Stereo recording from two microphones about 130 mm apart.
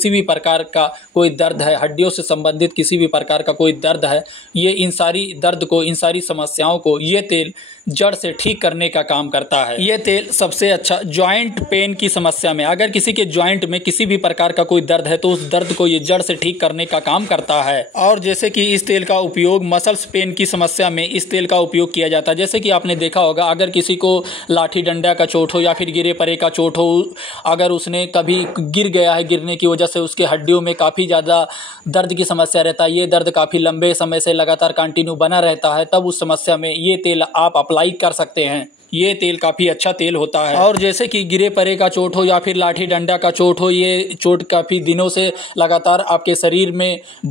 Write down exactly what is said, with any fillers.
किसी भी प्रकार का कोई दर्द है, हड्डियों से संबंधित किसी भी प्रकार का कोई दर्द है, ये इन सारी दर्द को, इन सारी समस्याओं को ये तेल जड़ से ठीक करने का काम करता है। ये तेल सबसे अच्छा जॉइंट पेन की समस्या में, अगर किसी के जॉइंट में किसी भी प्रकार का कोई दर्द है तो उस दर्द को ये जड़ से ठीक करने का काम करता है। और जैसे कि इस तेल का उपयोग मसल्स पेन की समस्या में इस तेल का उपयोग किया जाता है। जैसे कि आपने देखा होगा, अगर किसी को लाठी डंडा का चोट हो या फिर गिरे परे का चोट हो, अगर उसने कभी गिर गया है, गिरने की वजह से उसके हड्डियों में काफ़ी ज़्यादा दर्द की समस्या रहता है, ये दर्द काफ़ी लंबे समय से लगातार कंटिन्यू बना रहता है, तब उस समस्या में ये तेल आप अप्लाई कर सकते हैं। ये तेल काफ़ी अच्छा तेल होता है। और जैसे कि गिरे परे का चोट हो या फिर लाठी डंडा का चोट हो, ये चोट काफ़ी दिनों से लगातार आपके शरीर में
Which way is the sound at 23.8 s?
40° left (ahead or behind).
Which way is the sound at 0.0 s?
55° left (ahead or behind).